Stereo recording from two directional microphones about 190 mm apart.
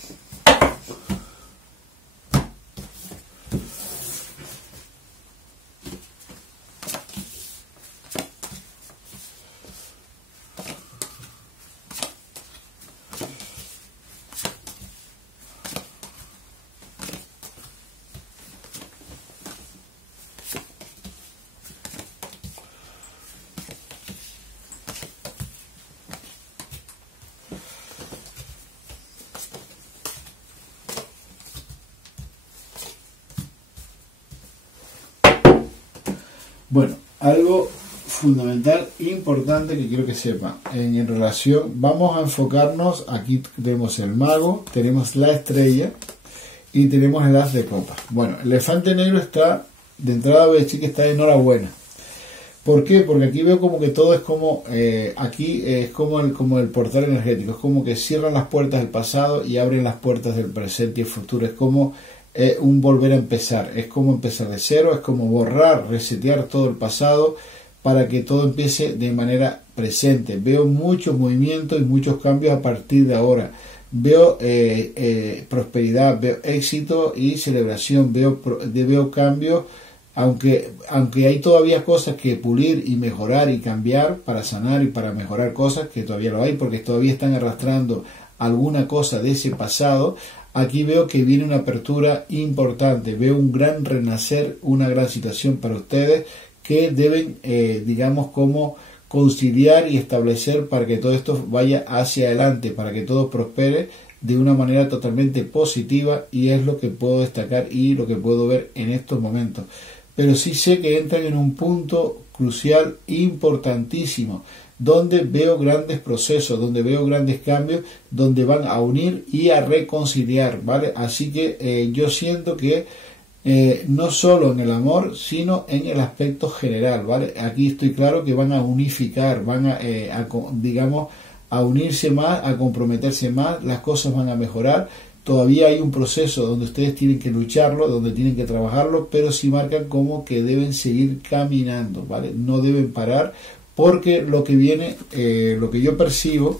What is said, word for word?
Bueno, algo fundamental, importante que quiero que sepan en, en relación, vamos a enfocarnos, aquí tenemos el mago, tenemos la estrella y tenemos el as de copas. Bueno, el elefante negro está, de entrada voy a decir que está de enhorabuena. ¿Por qué? Porque aquí veo como que todo es como, eh, aquí es como el, como el portal energético, es como que cierran las puertas del pasado y abren las puertas del presente y el futuro, es como eh, un volver a empezar, es como empezar de cero, es como borrar, resetear todo el pasado para que todo empiece de manera presente. Veo muchos movimientos y muchos cambios a partir de ahora. Veo eh, eh, prosperidad, veo éxito y celebración, veo, veo cambios, aunque, aunque hay todavía cosas que pulir y mejorar y cambiar para sanar y para mejorar cosas que todavía lo hay, porque todavía están arrastrando alguna cosa de ese pasado. Aquí veo que viene una apertura importante, veo un gran renacer, una gran situación para ustedes que deben, eh, digamos, como conciliar y establecer para que todo esto vaya hacia adelante, para que todo prospere de una manera totalmente positiva, y es lo que puedo destacar y lo que puedo ver en estos momentos. Pero sí sé que entran en un punto crucial importantísimo, donde veo grandes procesos, donde veo grandes cambios, donde van a unir y a reconciliar, ¿vale? Así que eh, yo siento que eh, no solo en el amor, sino en el aspecto general, ¿vale? Aquí estoy claro que van a unificar, van a, eh, a digamos, a unirse más, a comprometerse más, las cosas van a mejorar. Todavía hay un proceso donde ustedes tienen que lucharlo, donde tienen que trabajarlo, pero sí marcan como que deben seguir caminando, ¿vale? No deben parar, porque lo que viene, eh, lo que yo percibo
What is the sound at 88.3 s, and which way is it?
Speech, 35° left (ahead or behind).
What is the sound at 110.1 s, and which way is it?
Speech, 35° left (ahead or behind).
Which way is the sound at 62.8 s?
35° left (ahead or behind).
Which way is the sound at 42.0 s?
35° left (ahead or behind).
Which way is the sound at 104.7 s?
35° left (ahead or behind).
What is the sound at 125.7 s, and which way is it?
Speech, 35° left (ahead or behind).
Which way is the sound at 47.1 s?
35° left (ahead or behind).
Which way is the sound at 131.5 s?
35° left (ahead or behind).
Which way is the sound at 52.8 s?
35° left (ahead or behind).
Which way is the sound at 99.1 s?
35° left (ahead or behind).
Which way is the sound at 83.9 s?
35° left (ahead or behind).